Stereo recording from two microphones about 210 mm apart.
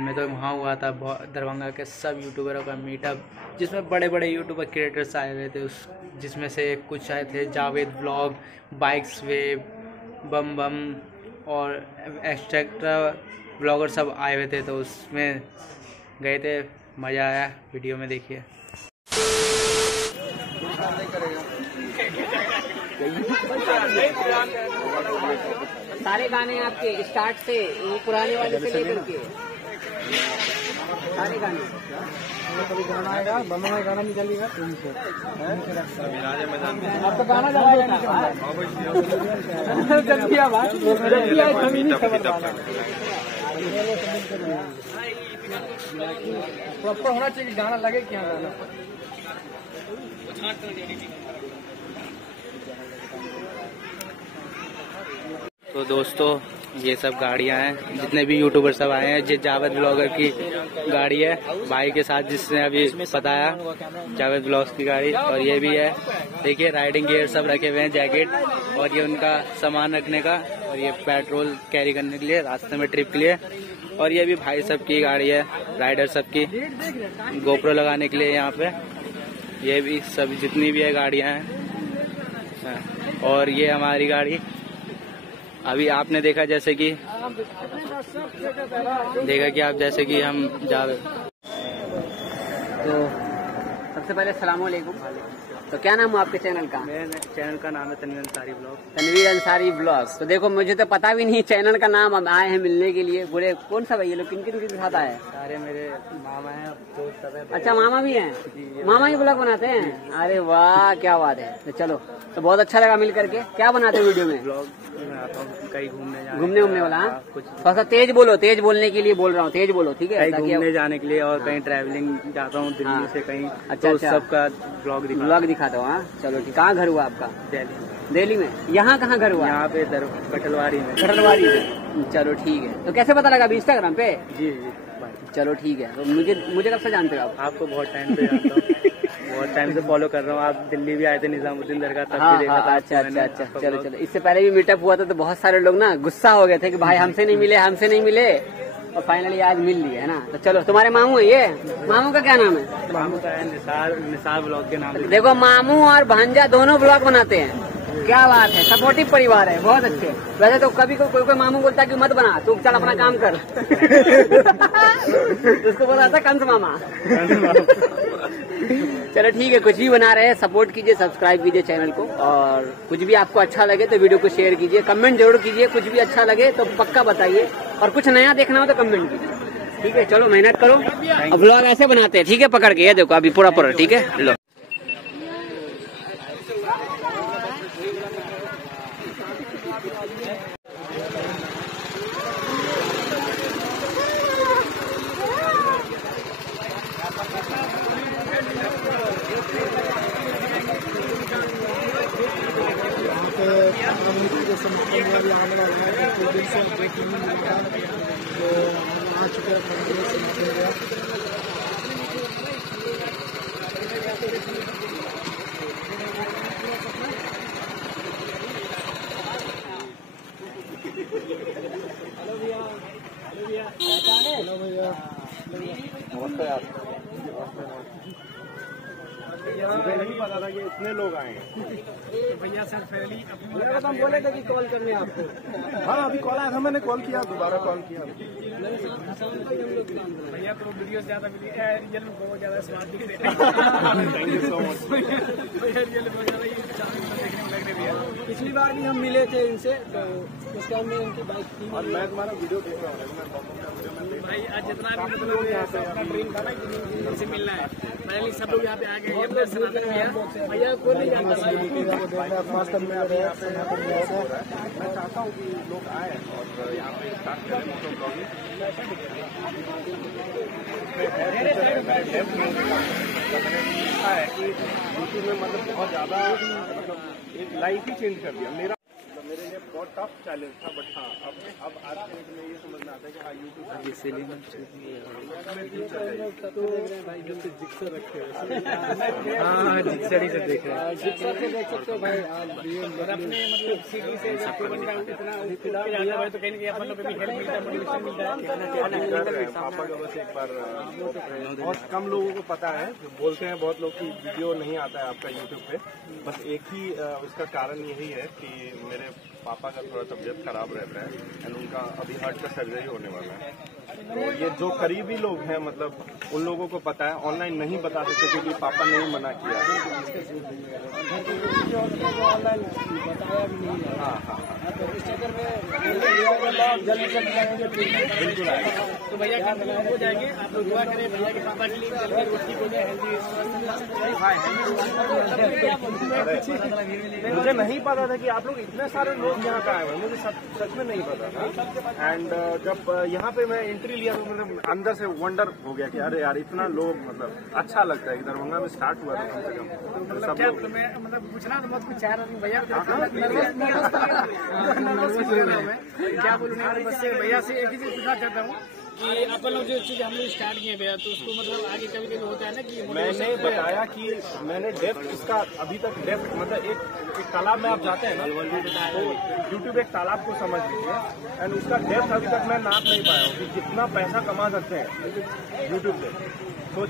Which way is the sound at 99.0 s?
Centre (ahead or behind).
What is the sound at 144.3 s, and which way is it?
Speech, 10° left (ahead or behind).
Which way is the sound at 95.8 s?
10° left (ahead or behind).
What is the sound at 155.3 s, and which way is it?
Speech, 10° left (ahead or behind).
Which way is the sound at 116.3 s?
15° left (ahead or behind).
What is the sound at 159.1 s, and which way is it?
Speech, 15° left (ahead or behind).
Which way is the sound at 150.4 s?
15° left (ahead or behind).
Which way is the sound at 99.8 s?
10° left (ahead or behind).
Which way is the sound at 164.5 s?
30° left (ahead or behind).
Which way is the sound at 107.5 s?
25° left (ahead or behind).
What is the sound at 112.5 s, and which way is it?
Speech, 15° left (ahead or behind).